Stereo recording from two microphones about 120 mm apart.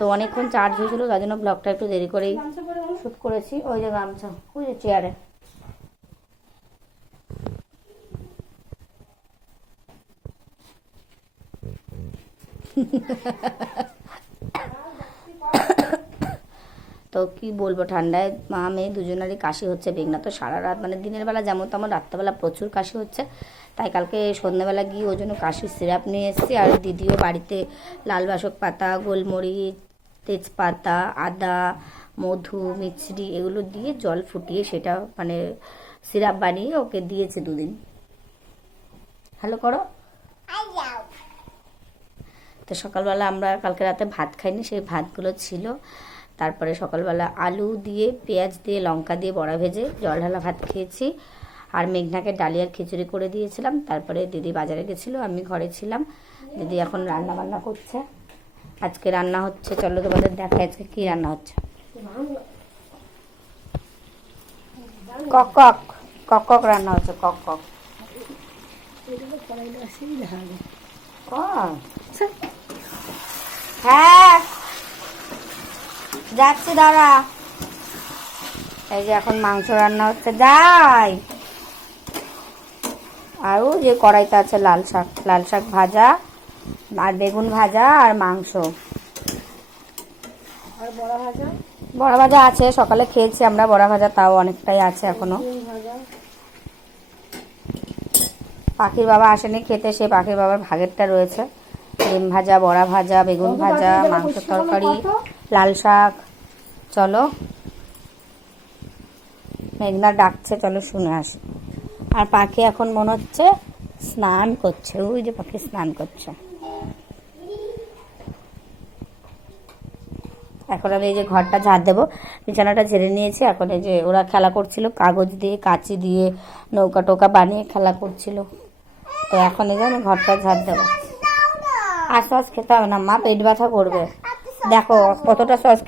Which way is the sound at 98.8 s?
15° right (ahead or behind).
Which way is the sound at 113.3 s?
35° right (ahead or behind).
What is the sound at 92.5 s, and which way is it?
A woman's voice, 55° right (ahead or behind).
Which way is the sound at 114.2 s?
55° right (ahead or behind).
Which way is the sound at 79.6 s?
20° right (ahead or behind).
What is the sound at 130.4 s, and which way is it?
A woman's voice, 10° right (ahead or behind).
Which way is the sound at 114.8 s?
20° right (ahead or behind).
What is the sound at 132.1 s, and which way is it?
A woman's voice, 15° right (ahead or behind).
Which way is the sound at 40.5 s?
Centre (ahead or behind).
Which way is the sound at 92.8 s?
35° right (ahead or behind).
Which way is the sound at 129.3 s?
55° right (ahead or behind).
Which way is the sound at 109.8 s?
35° right (ahead or behind).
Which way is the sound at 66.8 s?
Centre (ahead or behind).